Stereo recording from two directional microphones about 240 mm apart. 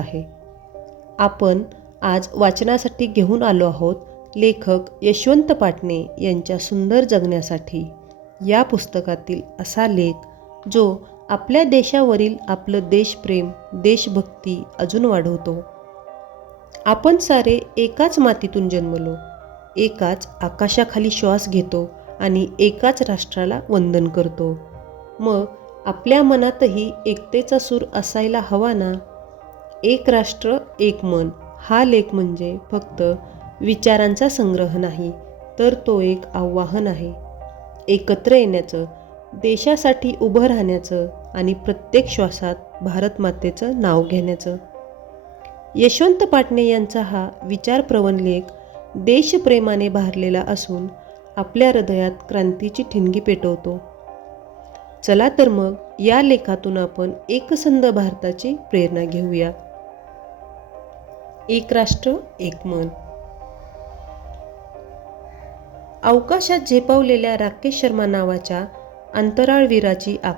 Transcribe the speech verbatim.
आहे. आपण आज वाचनासाठी घेऊन आलो आहोत लेखक यशवंत पाटणे यांच्या सुंदर जगण्यासाठी या पुस्तकातील असा लेख जो आपल्या देशावरील आपलं देशप्रेम देशभक्ती अजून वाढवतो. आपण सारे एकाच मातीतून जन्मलो, एकाच आकाशाखाली श्वास घेतो आणि एकाच राष्ट्राला वंदन करतो. मग आपल्या मनातही एकतेचा सूर असायला हवा ना. एक राष्ट्र एक मन हा लेख म्हणजे फक्त विचारांचा संग्रह नाही, तर तो एक आव्हान आहे. एकत्र येण्याचं, देशासाठी उभं राहण्याचं आणि प्रत्येक श्वासात भारत मातेचं नाव घेण्याचं. यशवंत पाटणे यांचा हा विचारप्रवण लेख देशप्रेमाने भारलेला असून आपल्या हृदयात क्रांतीची ठिणगी पेटवतो. चला तर मग या लेखातून आपण एकसंध भारताची प्रेरणा घेऊया. एक राष्ट्र एक मन. अवकाशात झेपावलेल्या राकेश शर्मा नावाच्या अंतराळवीराची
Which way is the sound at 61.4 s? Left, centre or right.
Right.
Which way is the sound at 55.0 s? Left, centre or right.
Right.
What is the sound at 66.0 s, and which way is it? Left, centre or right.
Speech, right.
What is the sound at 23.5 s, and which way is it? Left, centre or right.
A woman's voice, right.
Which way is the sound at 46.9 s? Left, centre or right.
Right.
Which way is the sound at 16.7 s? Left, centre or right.
Right.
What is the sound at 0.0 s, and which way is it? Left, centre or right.
A woman's voice, right.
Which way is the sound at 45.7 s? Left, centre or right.
Right.